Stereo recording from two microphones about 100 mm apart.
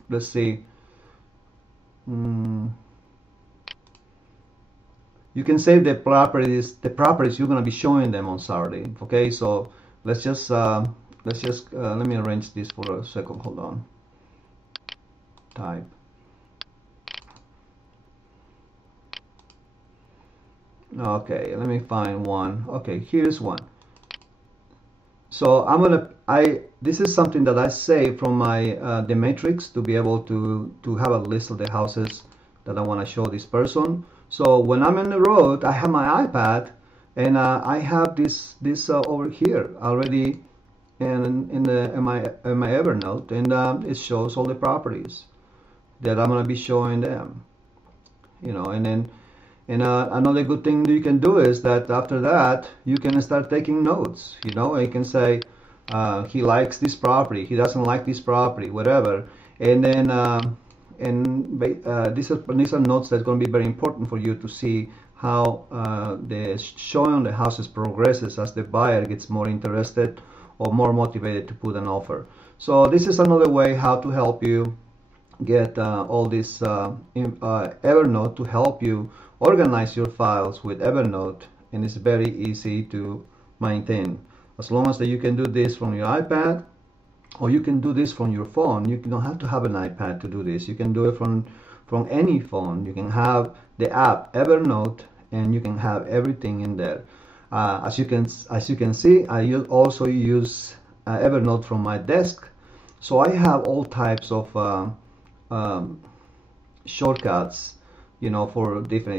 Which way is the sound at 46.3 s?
15° right (ahead or behind).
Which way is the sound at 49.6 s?
15° right (ahead or behind).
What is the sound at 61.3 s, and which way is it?
Speech, 15° right (ahead or behind).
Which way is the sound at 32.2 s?
15° right (ahead or behind).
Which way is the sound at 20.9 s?
15° right (ahead or behind).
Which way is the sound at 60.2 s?
5° right (ahead or behind).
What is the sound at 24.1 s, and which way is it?
Typing, centre (ahead or behind).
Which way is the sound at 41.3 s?
15° right (ahead or behind).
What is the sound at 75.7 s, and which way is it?
Speech, 15° right (ahead or behind).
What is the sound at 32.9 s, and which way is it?
Speech, 15° right (ahead or behind).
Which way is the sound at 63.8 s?
Centre (ahead or behind).